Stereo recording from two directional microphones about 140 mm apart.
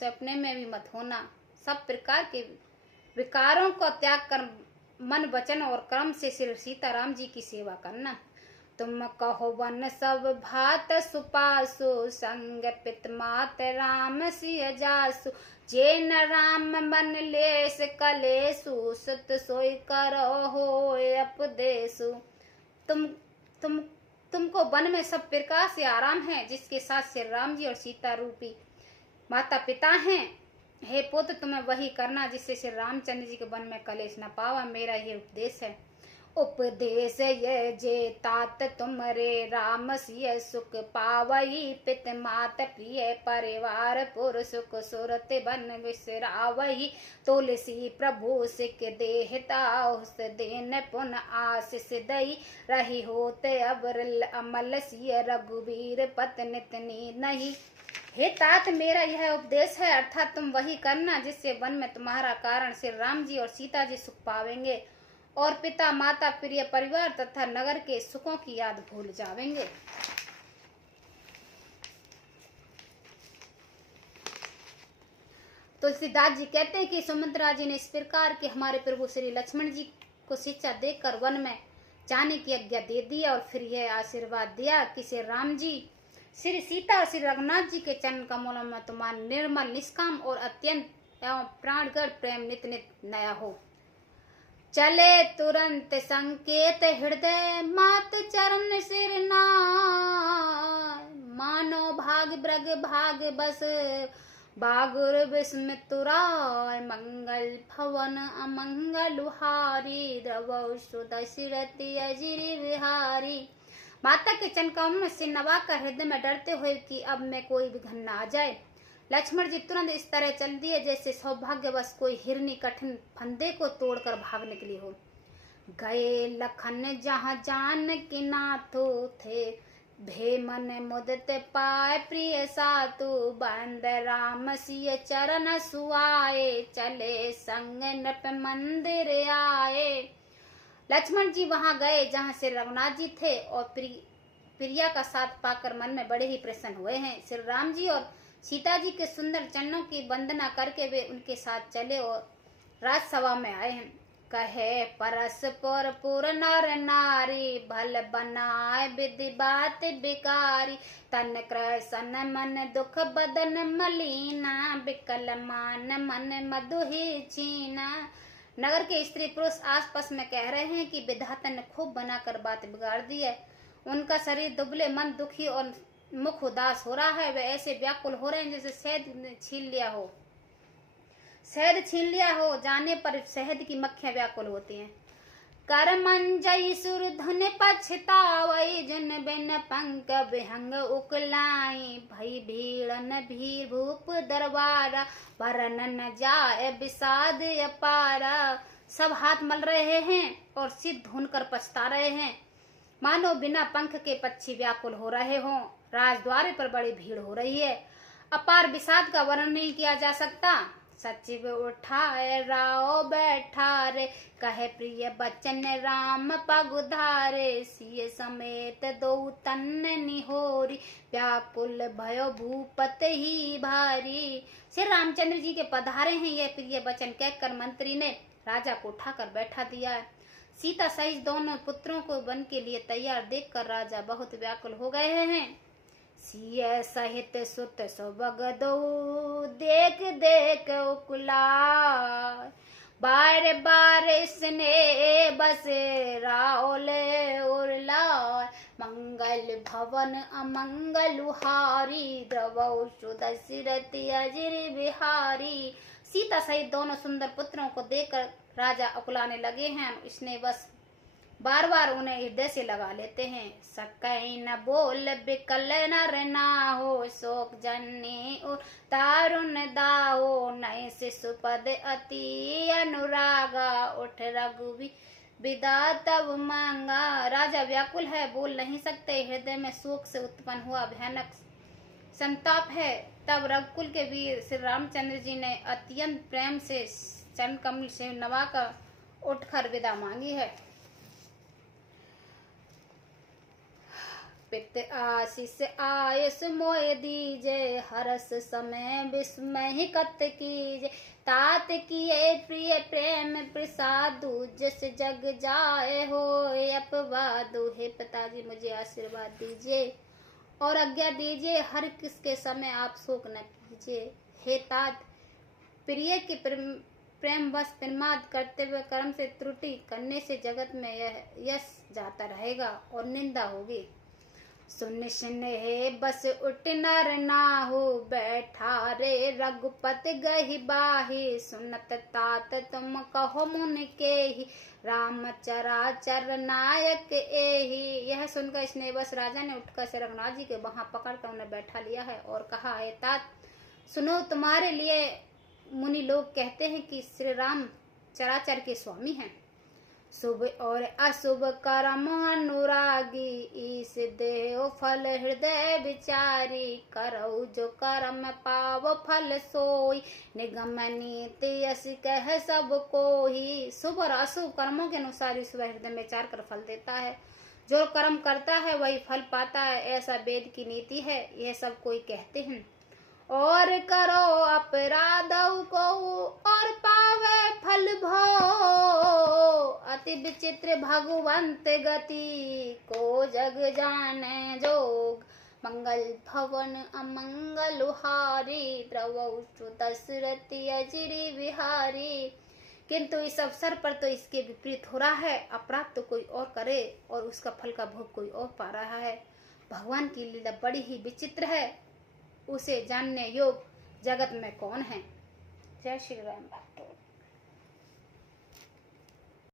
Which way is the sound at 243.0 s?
15° left (ahead or behind).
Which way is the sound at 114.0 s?
20° left (ahead or behind).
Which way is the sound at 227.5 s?
20° left (ahead or behind).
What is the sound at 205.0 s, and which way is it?
A woman's voice, 15° left (ahead or behind).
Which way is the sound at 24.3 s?
20° left (ahead or behind).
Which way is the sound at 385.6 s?
25° left (ahead or behind).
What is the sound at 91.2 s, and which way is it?
A woman's voice, 20° left (ahead or behind).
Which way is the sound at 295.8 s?
20° left (ahead or behind).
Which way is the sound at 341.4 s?
20° left (ahead or behind).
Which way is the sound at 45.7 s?
20° left (ahead or behind).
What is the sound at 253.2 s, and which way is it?
A woman's voice, 20° left (ahead or behind).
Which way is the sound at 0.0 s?
20° left (ahead or behind).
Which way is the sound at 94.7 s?
20° left (ahead or behind).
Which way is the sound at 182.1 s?
15° left (ahead or behind).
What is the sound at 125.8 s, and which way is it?
A woman's voice, 20° left (ahead or behind).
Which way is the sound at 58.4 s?
20° left (ahead or behind).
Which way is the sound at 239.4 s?
20° left (ahead or behind).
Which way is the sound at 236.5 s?
15° left (ahead or behind).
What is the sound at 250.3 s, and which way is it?
Child singing, 25° left (ahead or behind).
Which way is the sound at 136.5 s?
20° left (ahead or behind).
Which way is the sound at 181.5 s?
15° left (ahead or behind).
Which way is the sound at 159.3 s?
20° left (ahead or behind).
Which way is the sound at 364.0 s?
20° left (ahead or behind).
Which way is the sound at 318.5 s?
20° left (ahead or behind).